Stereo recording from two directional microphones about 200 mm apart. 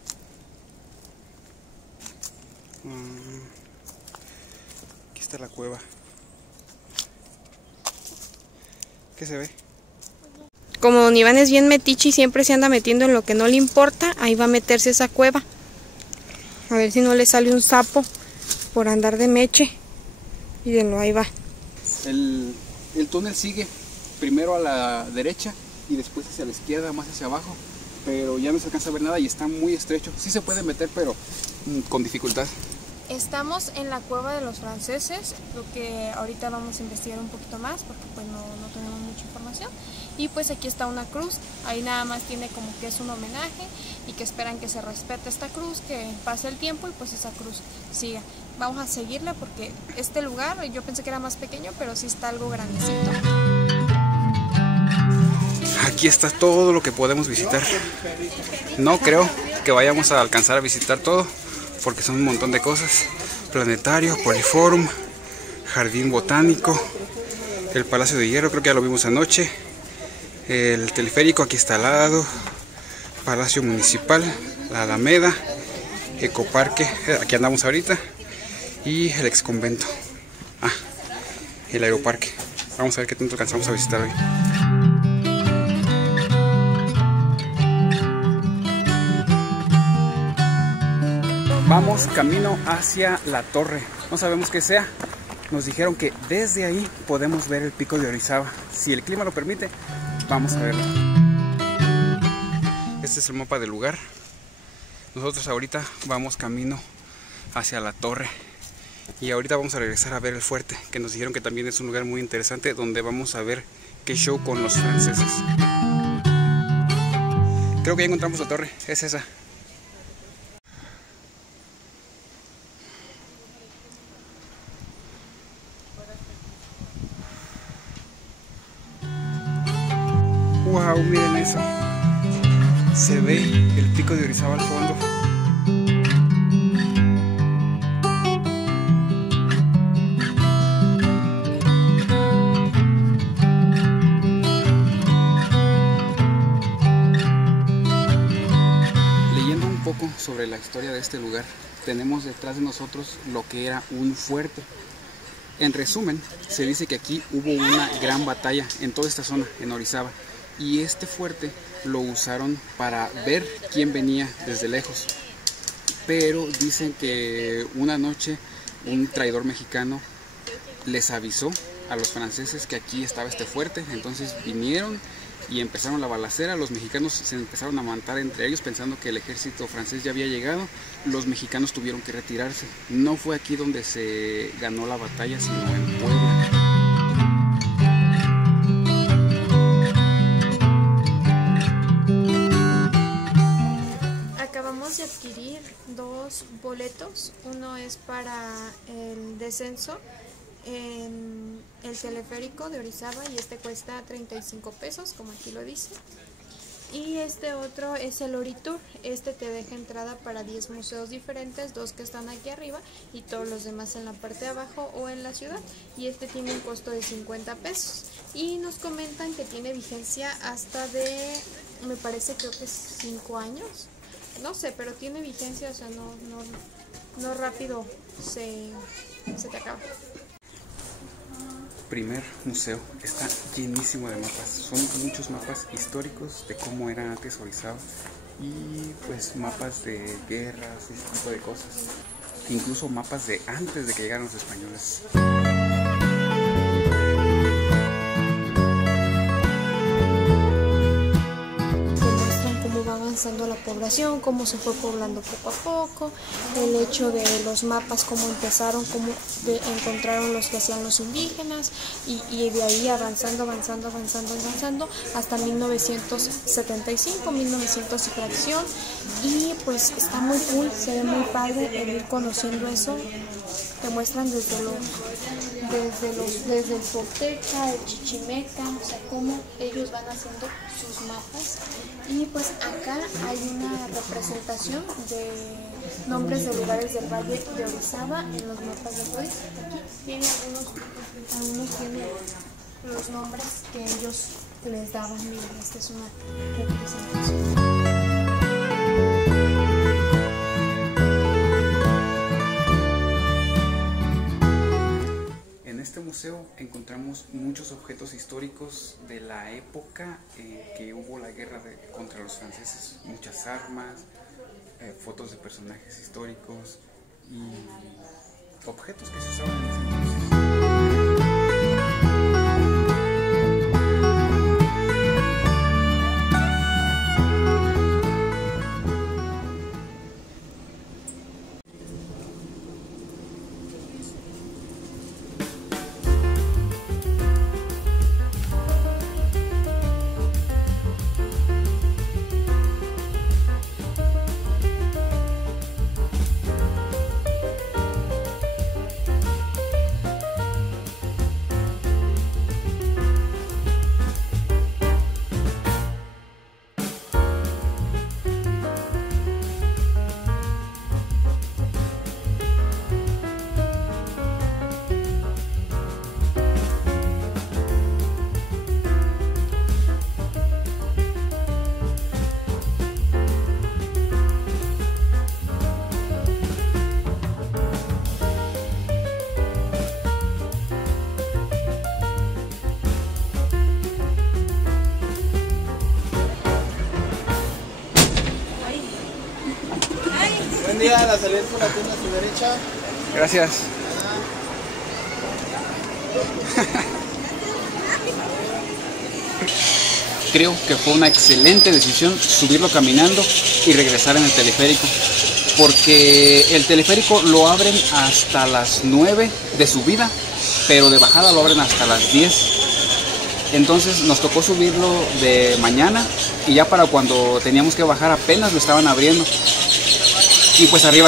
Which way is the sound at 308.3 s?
10° left (ahead or behind).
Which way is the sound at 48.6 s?
Centre (ahead or behind).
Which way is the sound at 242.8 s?
10° left (ahead or behind).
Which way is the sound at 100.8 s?
Centre (ahead or behind).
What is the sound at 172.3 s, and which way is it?
Speech, 25° left (ahead or behind).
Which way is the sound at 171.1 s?
5° left (ahead or behind).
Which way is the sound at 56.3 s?
5° left (ahead or behind).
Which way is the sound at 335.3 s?
Centre (ahead or behind).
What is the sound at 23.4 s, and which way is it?
Speech, 5° right (ahead or behind).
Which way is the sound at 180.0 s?
Centre (ahead or behind).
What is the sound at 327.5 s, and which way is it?
Music, centre (ahead or behind).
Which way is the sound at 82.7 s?
Centre (ahead or behind).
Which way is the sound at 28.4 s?
5° right (ahead or behind).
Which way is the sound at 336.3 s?
Centre (ahead or behind).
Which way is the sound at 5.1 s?
5° left (ahead or behind).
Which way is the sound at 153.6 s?
10° right (ahead or behind).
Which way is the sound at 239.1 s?
Centre (ahead or behind).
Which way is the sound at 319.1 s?
Centre (ahead or behind).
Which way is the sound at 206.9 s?
5° left (ahead or behind).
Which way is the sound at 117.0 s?
Centre (ahead or behind).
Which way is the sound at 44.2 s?
Centre (ahead or behind).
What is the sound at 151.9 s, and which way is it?
Speech, centre (ahead or behind).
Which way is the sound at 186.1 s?
Centre (ahead or behind).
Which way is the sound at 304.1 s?
Centre (ahead or behind).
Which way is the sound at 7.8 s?
5° right (ahead or behind).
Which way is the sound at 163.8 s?
Centre (ahead or behind).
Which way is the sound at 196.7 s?
5° right (ahead or behind).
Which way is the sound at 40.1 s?
5° left (ahead or behind).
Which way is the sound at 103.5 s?
5° left (ahead or behind).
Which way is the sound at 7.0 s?
5° left (ahead or behind).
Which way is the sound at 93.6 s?
10° left (ahead or behind).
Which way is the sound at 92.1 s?
10° left (ahead or behind).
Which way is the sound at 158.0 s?
10° right (ahead or behind).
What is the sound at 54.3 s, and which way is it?
Music, centre (ahead or behind).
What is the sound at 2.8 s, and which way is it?
Speech, 5° left (ahead or behind).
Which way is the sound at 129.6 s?
Centre (ahead or behind).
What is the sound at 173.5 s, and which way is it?
Speech, centre (ahead or behind).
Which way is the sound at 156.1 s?
5° right (ahead or behind).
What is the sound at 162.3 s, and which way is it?
Speech, 5° left (ahead or behind).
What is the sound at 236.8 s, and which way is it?
Speech, 10° left (ahead or behind).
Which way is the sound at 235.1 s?
5° left (ahead or behind).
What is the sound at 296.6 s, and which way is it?
Music, centre (ahead or behind).